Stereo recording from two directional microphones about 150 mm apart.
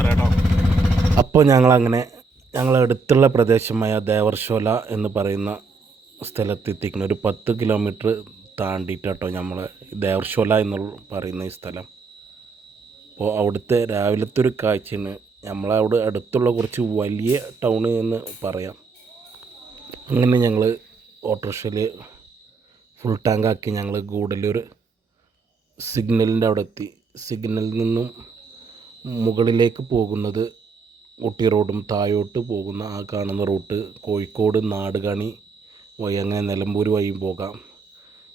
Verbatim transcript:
അപ്പോൾ ഞങ്ങളങ്ങനെ ഞങ്ങളടുത്തുള്ള പ്രദേശമായ ദേവർശോല എന്ന് പറയുന്ന സ്ഥലത്തെത്തിക്കണം. ഒരു പത്ത് കിലോമീറ്റർ താണ്ടിയിട്ടാട്ടോ നമ്മൾ ദേവർശോല എന്ന് പറയുന്ന ഈ സ്ഥലം. അപ്പോൾ അവിടുത്തെ രാവിലത്തെ ഒരു കാഴ്ചയാണ്. നമ്മളവിടെ അടുത്തുള്ള കുറച്ച് വലിയ ടൗൺ എന്ന് പറയാം. അങ്ങനെ ഞങ്ങൾ ഓട്ടോറിക്ഷയിൽ ഫുൾ ടാങ്കാക്കി ഞങ്ങൾ ഗൂഡല്ലൂർ സിഗ്നലിൻ്റെ അവിടെ എത്തി. സിഗ്നലിൽ നിന്നും മുകളിലേക്ക് പോകുന്നത് ഊട്ടി റോഡും താഴോട്ട് പോകുന്ന ആ കാണുന്ന റൂട്ട് കോഴിക്കോട് നാടുകാണി വഴി അങ്ങനെ നിലമ്പൂർ വഴിയും പോകാം.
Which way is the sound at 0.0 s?
10° left (ahead or behind).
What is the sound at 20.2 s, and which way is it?
Speech, 25° right (ahead or behind).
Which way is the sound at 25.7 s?
20° right (ahead or behind).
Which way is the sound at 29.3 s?
30° right (ahead or behind).